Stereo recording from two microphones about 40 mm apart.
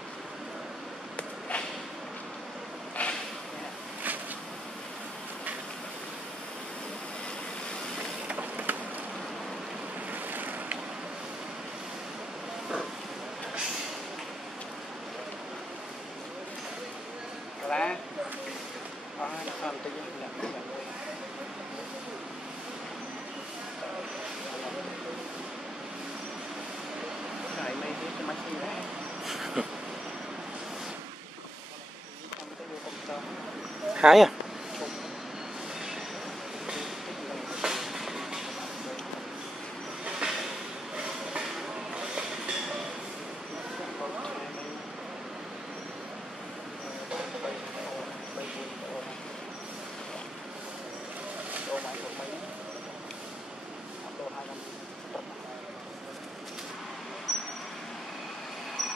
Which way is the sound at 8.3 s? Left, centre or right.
Right.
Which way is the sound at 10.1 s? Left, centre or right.
Right.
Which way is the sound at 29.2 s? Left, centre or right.
Centre.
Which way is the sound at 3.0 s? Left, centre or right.
Left.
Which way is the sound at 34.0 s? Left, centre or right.
Centre.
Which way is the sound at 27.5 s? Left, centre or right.
Centre.